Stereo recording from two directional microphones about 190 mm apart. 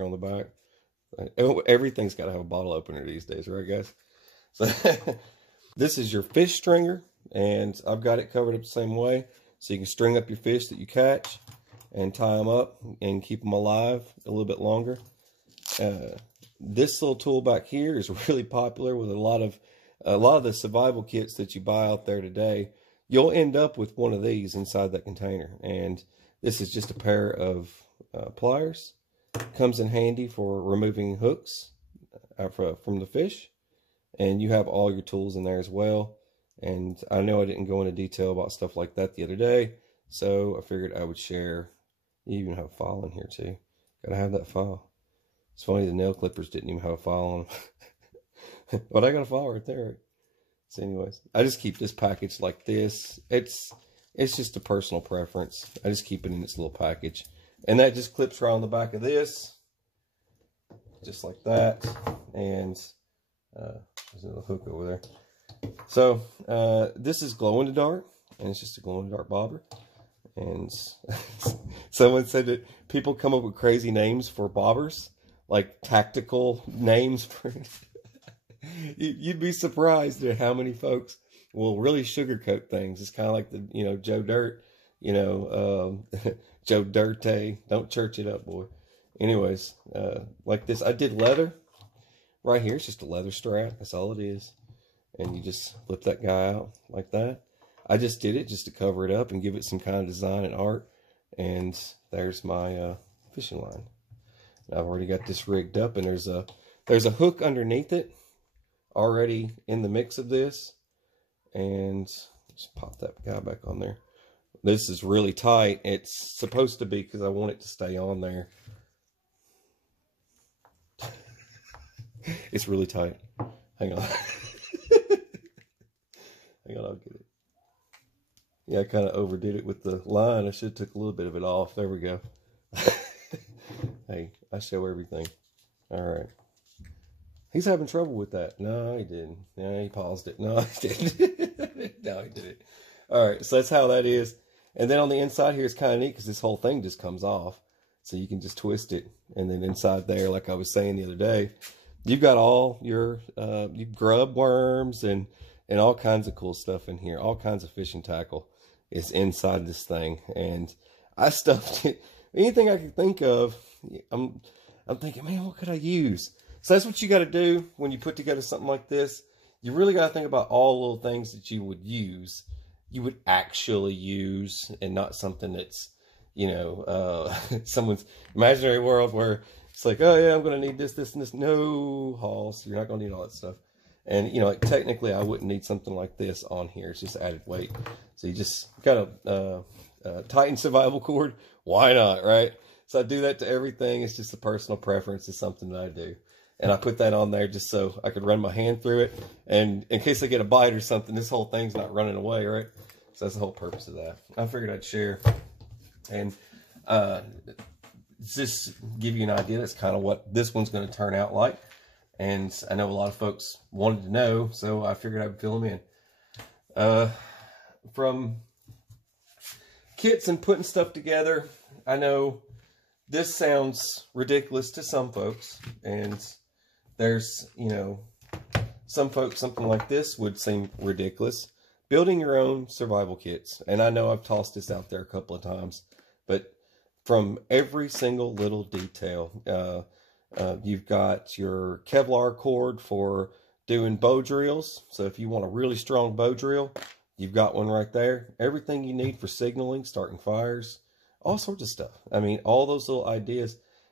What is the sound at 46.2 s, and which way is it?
Speech, 45° right (ahead or behind).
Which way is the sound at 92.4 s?
40° right (ahead or behind).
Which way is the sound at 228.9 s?
30° right (ahead or behind).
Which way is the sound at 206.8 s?
35° right (ahead or behind).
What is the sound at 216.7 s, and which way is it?
Speech, 30° right (ahead or behind).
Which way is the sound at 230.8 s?
40° right (ahead or behind).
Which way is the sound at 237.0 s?
35° right (ahead or behind).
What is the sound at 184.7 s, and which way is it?
Speech, 35° right (ahead or behind).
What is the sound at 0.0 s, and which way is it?
Speech, 40° right (ahead or behind).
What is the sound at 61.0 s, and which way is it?
Speech, 35° right (ahead or behind).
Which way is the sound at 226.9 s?
30° right (ahead or behind).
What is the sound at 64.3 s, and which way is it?
Speech, 30° right (ahead or behind).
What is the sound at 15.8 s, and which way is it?
Speech, 40° right (ahead or behind).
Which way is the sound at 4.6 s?
30° right (ahead or behind).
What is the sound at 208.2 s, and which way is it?
Speech, 30° right (ahead or behind).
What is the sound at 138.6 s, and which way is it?
Speech, 40° right (ahead or behind).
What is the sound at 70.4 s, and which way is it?
Speech, 35° right (ahead or behind).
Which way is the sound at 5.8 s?
40° right (ahead or behind).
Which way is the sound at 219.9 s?
35° right (ahead or behind).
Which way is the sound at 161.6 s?
35° right (ahead or behind).